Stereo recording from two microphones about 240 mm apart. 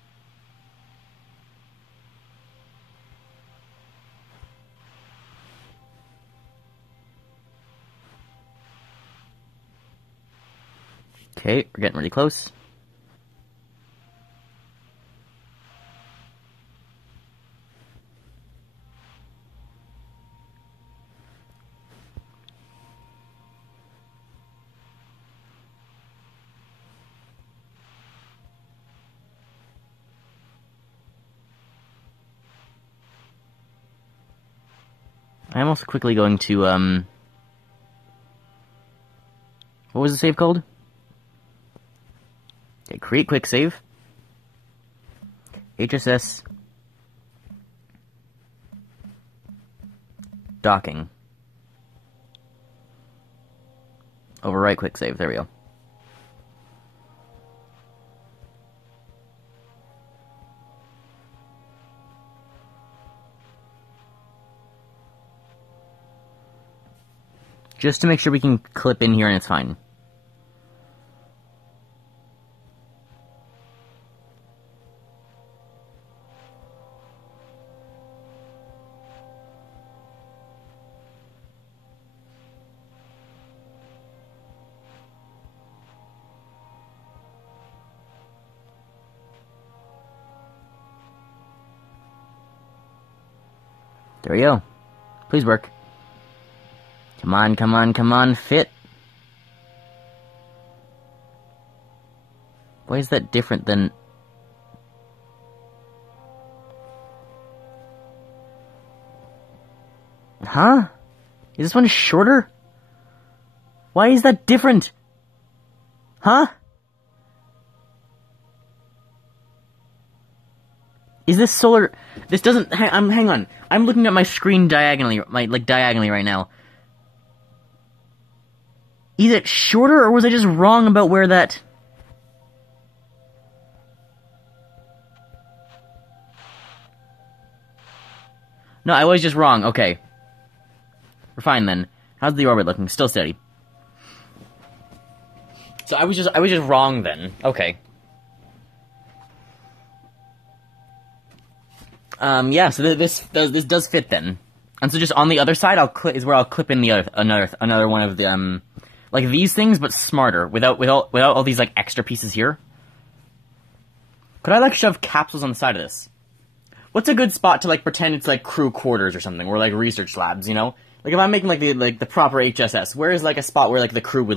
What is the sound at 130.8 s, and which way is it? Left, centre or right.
Speech, centre.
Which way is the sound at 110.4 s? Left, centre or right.
Centre.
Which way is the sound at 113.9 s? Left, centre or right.
Centre.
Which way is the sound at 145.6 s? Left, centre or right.
Left.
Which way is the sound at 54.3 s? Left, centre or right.
Centre.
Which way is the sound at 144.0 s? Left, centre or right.
Centre.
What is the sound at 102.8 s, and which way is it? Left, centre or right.
Speech, centre.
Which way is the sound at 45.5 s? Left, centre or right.
Centre.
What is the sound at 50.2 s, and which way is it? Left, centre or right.
Typing, centre.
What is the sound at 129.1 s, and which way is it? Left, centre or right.
Speech, centre.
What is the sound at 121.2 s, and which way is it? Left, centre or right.
Speech, centre.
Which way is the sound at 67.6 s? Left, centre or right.
Centre.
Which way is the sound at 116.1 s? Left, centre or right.
Centre.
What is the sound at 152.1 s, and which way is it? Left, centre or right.
Speech, centre.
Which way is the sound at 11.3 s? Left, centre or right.
Centre.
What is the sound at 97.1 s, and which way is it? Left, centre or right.
Speech, centre.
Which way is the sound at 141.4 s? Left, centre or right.
Centre.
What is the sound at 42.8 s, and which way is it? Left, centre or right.
Speech, centre.